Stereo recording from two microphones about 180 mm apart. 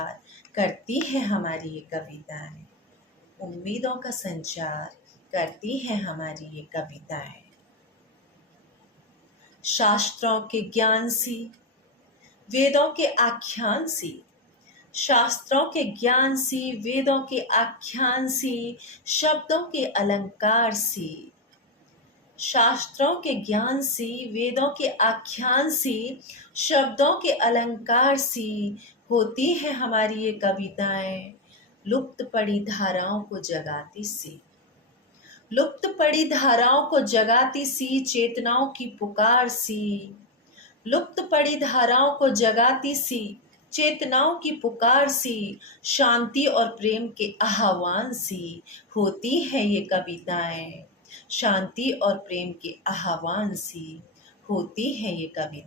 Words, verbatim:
करती है हमारी ये कविताएं, उम्मीदों का संचार करती है हमारी ये कविताएं। शास्त्रों के ज्ञान सी, वेदों के आख्यान सी, शास्त्रों के ज्ञान सी, वेदों के आख्यान सी, शब्दों के अलंकार सी, शास्त्रों के ज्ञान सी, वेदों के आख्यान सी, शब्दों के अलंकार सी होती है हमारी ये कविताएं, लुप्त पड़ी धाराओं को जगाती सी, लुप्त पड़ी धाराओं को जगाती सी, चेतनाओं की पुकार सी, लुप्त पड़ी धाराओं को जगाती सी, चेतनाओं की पुकार सी, शांति और प्रेम के आह्वान सी होती है ये कविताएं, शांति और प्रेम के आह्वान सी होती है ये कविता।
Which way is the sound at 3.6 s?
40° left (ahead or behind).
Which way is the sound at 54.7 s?
40° left (ahead or behind).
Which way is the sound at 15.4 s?
40° left (ahead or behind).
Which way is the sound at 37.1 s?
40° left (ahead or behind).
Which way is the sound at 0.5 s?
40° left (ahead or behind).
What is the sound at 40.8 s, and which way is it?
A woman's voice, 40° left (ahead or behind).